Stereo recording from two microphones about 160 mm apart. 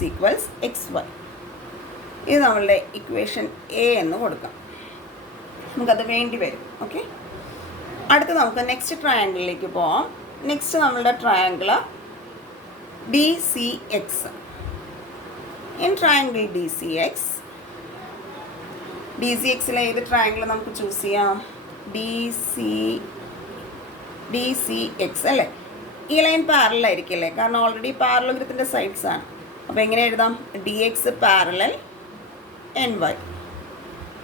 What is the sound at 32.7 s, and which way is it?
A woman's voice, 45° left (ahead or behind).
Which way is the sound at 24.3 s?
45° left (ahead or behind).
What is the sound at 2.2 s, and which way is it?
A woman's voice, 50° left (ahead or behind).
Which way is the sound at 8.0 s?
45° left (ahead or behind).